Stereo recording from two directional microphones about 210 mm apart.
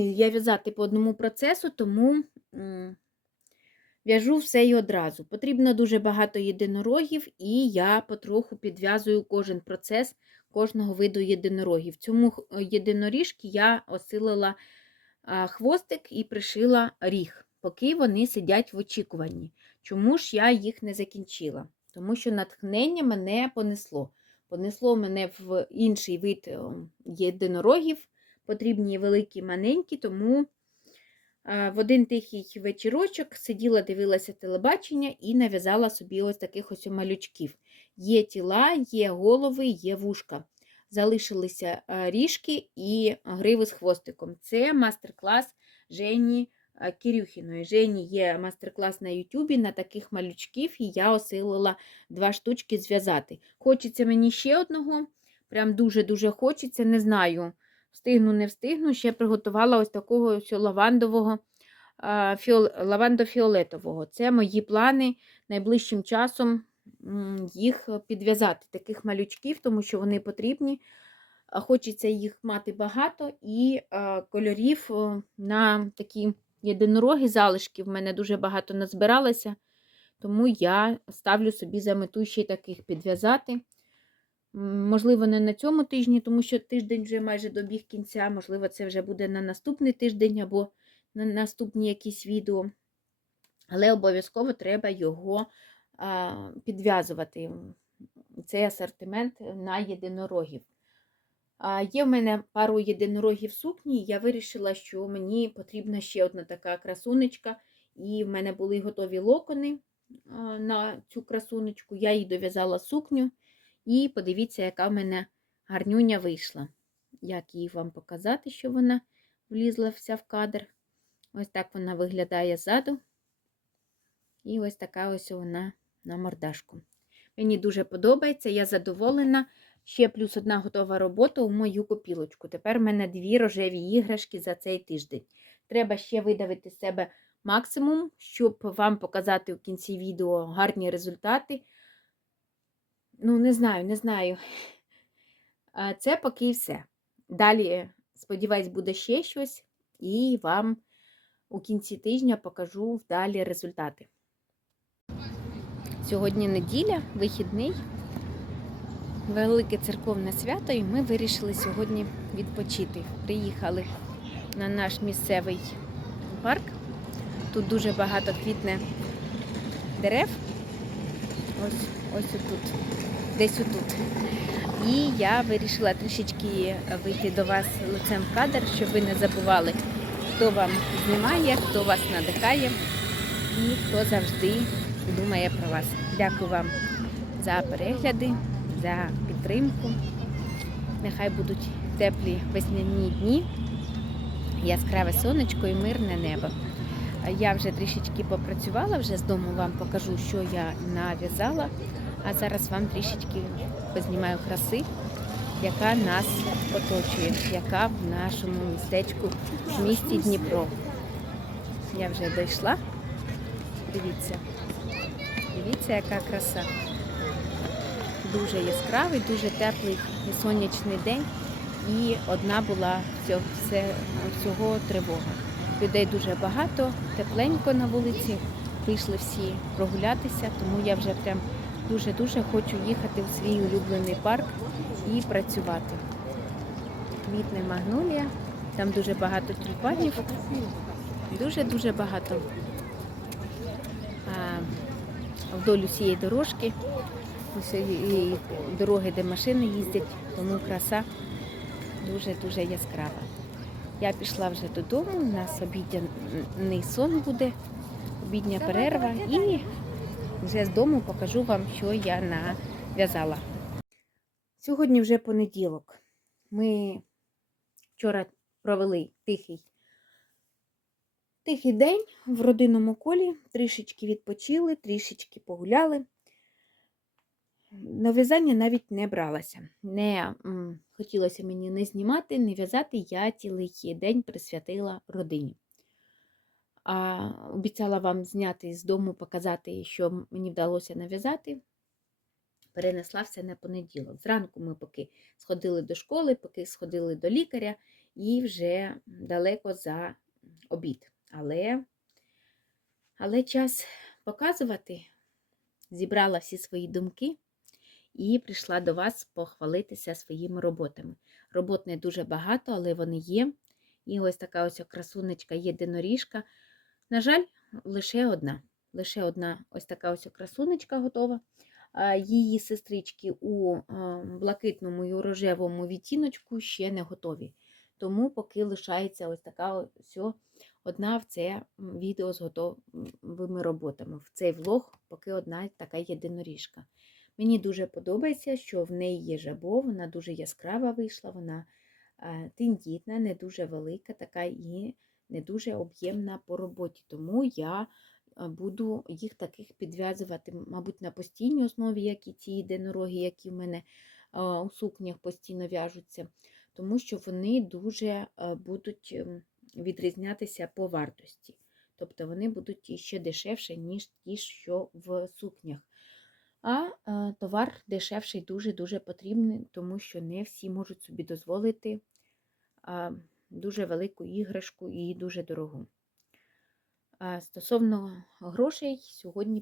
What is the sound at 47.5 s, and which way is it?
Speech, 50° left (ahead or behind).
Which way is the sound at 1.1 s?
50° left (ahead or behind).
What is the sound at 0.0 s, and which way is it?
Speech, 15° left (ahead or behind).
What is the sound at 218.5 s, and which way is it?
Speech, 5° right (ahead or behind).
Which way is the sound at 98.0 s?
15° left (ahead or behind).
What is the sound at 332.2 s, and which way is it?
Speech, 25° left (ahead or behind).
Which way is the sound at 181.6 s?
20° right (ahead or behind).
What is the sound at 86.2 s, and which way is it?
Speech, 20° left (ahead or behind).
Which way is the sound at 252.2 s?
5° left (ahead or behind).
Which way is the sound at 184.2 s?
55° right (ahead or behind).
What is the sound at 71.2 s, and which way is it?
Speech, 15° left (ahead or behind).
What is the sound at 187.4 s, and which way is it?
Speech, centre (ahead or behind).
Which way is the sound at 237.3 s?
10° left (ahead or behind).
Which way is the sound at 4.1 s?
40° left (ahead or behind).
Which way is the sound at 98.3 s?
15° left (ahead or behind).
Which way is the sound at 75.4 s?
10° right (ahead or behind).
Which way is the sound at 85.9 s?
Centre (ahead or behind).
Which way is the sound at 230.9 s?
5° left (ahead or behind).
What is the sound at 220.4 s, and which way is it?
Speech, 10° left (ahead or behind).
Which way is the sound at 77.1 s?
Centre (ahead or behind).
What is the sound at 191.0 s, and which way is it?
Speech, 5° left (ahead or behind).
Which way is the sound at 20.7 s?
40° left (ahead or behind).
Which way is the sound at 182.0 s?
35° right (ahead or behind).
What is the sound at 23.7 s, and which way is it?
Speech, 35° left (ahead or behind).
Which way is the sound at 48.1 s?
40° left (ahead or behind).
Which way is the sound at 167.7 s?
Centre (ahead or behind).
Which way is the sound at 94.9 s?
45° left (ahead or behind).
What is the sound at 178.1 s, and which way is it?
Speech, 5° left (ahead or behind).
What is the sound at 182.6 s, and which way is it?
Vehicle, 50° right (ahead or behind).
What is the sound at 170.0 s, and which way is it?
Speech, 5° right (ahead or behind).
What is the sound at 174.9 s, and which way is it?
Speech, centre (ahead or behind).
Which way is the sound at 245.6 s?
10° left (ahead or behind).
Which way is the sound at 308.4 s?
55° left (ahead or behind).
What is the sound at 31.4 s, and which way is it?
Speech, 40° left (ahead or behind).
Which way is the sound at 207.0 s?
40° right (ahead or behind).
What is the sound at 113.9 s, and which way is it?
Speech, 50° left (ahead or behind).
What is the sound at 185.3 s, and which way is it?
Speech, centre (ahead or behind).